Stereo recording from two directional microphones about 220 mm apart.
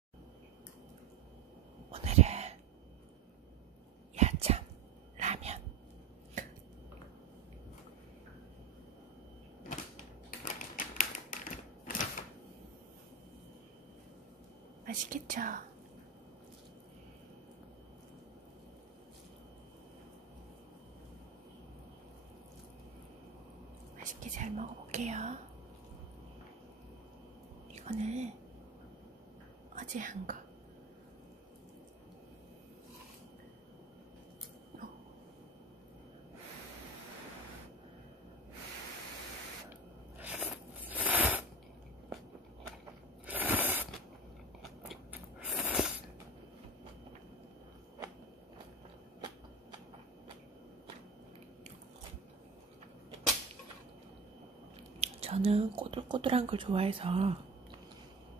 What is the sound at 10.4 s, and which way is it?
Typewriter, 35° left (ahead or behind).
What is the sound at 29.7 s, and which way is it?
Speech, 35° right (ahead or behind).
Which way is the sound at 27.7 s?
30° right (ahead or behind).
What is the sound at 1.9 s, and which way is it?
Whispering, 30° right (ahead or behind).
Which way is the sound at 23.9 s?
35° right (ahead or behind).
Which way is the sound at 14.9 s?
35° right (ahead or behind).